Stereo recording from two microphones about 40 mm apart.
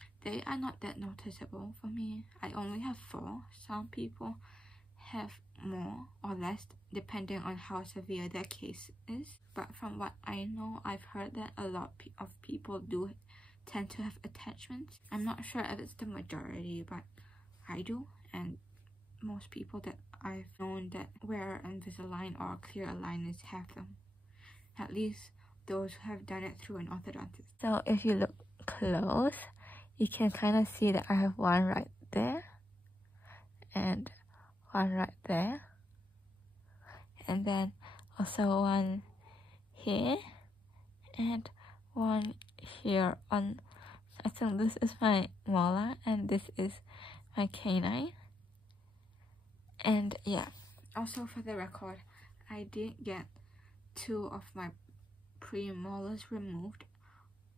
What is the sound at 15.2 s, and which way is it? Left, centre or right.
A woman's voice, left.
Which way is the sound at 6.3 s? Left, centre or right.
Centre.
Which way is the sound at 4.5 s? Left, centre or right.
Centre.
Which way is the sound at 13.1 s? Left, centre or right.
Left.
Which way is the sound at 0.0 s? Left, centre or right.
Left.